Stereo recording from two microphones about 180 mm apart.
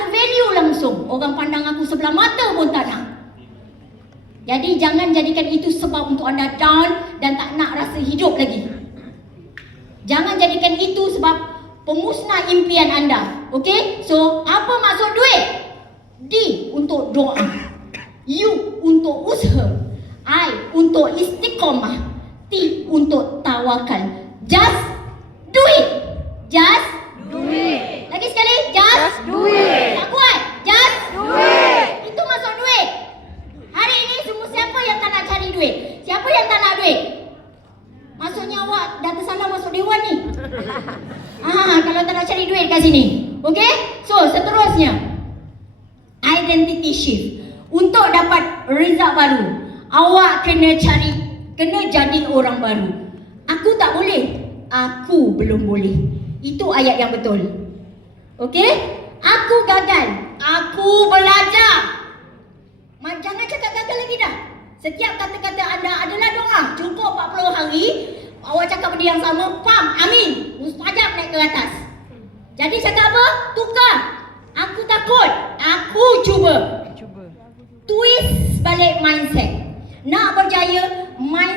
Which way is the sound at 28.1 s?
25° right (ahead or behind).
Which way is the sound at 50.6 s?
20° right (ahead or behind).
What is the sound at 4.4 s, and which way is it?
A woman's voice, 25° right (ahead or behind).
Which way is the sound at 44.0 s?
25° right (ahead or behind).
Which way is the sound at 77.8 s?
30° right (ahead or behind).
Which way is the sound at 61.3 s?
25° right (ahead or behind).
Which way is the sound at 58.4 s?
25° right (ahead or behind).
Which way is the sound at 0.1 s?
25° right (ahead or behind).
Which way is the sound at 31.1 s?
10° left (ahead or behind).